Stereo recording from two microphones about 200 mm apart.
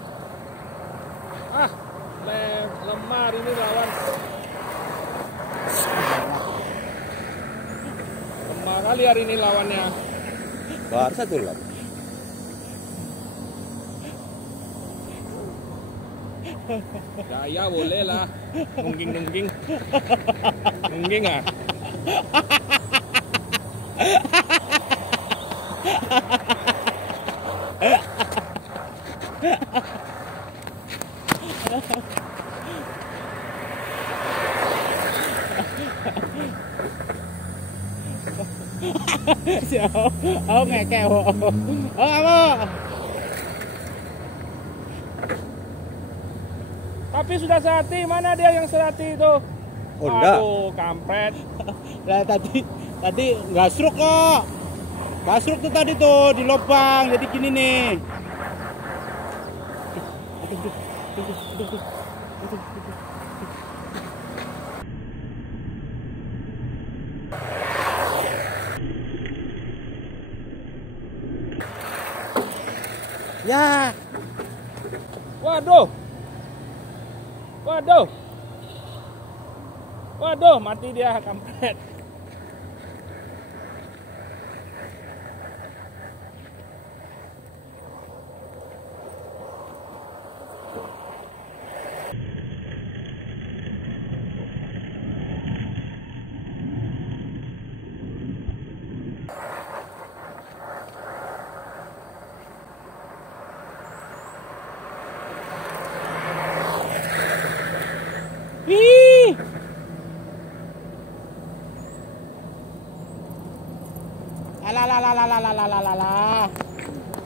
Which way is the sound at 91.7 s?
40° right (ahead or behind).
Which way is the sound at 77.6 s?
35° right (ahead or behind).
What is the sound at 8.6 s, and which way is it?
Speech, 50° left (ahead or behind).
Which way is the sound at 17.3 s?
50° left (ahead or behind).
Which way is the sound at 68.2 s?
45° right (ahead or behind).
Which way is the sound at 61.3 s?
25° right (ahead or behind).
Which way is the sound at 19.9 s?
35° left (ahead or behind).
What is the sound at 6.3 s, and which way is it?
Vehicle, 25° right (ahead or behind).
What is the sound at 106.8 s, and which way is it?
Vehicle, 45° right (ahead or behind).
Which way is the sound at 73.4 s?
15° left (ahead or behind).